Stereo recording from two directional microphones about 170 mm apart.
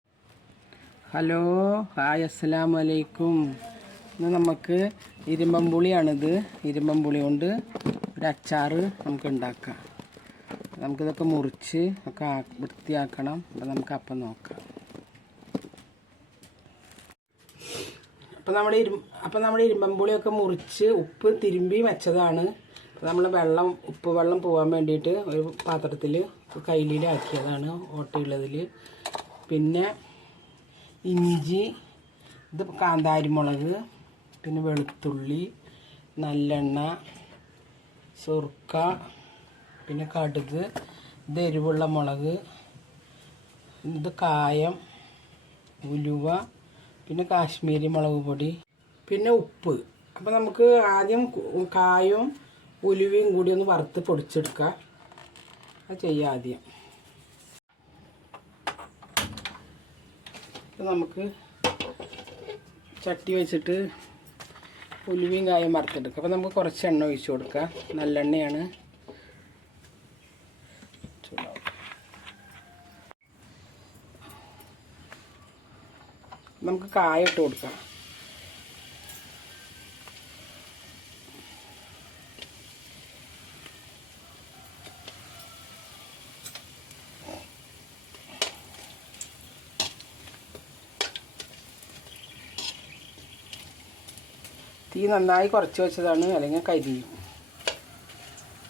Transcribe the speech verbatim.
Hello hi അസ്സലാമു അലൈക്കും. ഇന്ന് നമുക്ക് ഇരുമ്പമ്പുളിയാണിത്. ഇരുമ്പമ്പുളി കൊണ്ട് ഒരു അച്ചാർ നമുക്ക് ഉണ്ടാക്കാം. നമുക്കിതൊക്കെ മുറിച്ച് ഒക്കെ വൃത്തിയാക്കണം. അപ്പോൾ നമുക്ക് അപ്പം നോക്കാം. അപ്പോൾ നമ്മുടെ ഇരു അപ്പോൾ നമ്മുടെ ഇരുമ്പമ്പുളിയൊക്കെ മുറിച്ച് ഉപ്പ് തിരുമ്പി വെച്ചതാണ്. അപ്പോൾ നമ്മൾ വെള്ളം ഉപ്പ് വെള്ളം പോകാൻ വേണ്ടിയിട്ട് ഒരു പാത്രത്തിൽ കയ്യിലാക്കിയതാണ് ഓട്ടയുള്ളതിൽ. പിന്നെ ഇഞ്ചി, ഇത് കാന്താരിമുളക്, പിന്നെ വെളുത്തുള്ളി, നല്ലെണ്ണ, സുർക്ക, പിന്നെ കടുക്, ഇത് എരിവുള്ള മുളക്, ഇത് കായം, ഉലുവ, പിന്നെ കാശ്മീരി മുളക് പൊടി, പിന്നെ ഉപ്പ്. അപ്പോൾ നമുക്ക് ആദ്യം കായവും ഉലുവയും കൂടി ഒന്ന് വറുത്ത് പൊടിച്ചെടുക്കാം. അത് ചെയ്യാം ആദ്യം. നമുക്ക് ചട്ടി വെച്ചിട്ട് ഉലുവയും കായും വറുത്തെടുക്കാം. അപ്പോൾ നമുക്ക് കുറച്ച് എണ്ണ ഒഴിച്ചു കൊടുക്കാം. നല്ലെണ്ണയാണ്. നമുക്ക് കായ ഇട്ട് കൊടുക്കാം. തീ നന്നായി കുറച്ച് വെച്ചതാണ്, അല്ലെങ്കിൽ കരിയും.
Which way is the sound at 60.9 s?
40° left (ahead or behind).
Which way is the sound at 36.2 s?
40° left (ahead or behind).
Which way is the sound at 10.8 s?
10° left (ahead or behind).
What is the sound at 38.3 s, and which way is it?
Speech, 40° left (ahead or behind).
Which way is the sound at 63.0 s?
25° left (ahead or behind).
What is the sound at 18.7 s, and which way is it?
Speech, 40° left (ahead or behind).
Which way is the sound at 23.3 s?
30° left (ahead or behind).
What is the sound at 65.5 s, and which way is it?
Speech, 25° left (ahead or behind).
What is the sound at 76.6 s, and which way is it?
Speech, 10° left (ahead or behind).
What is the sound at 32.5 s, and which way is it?
Speech, 40° left (ahead or behind).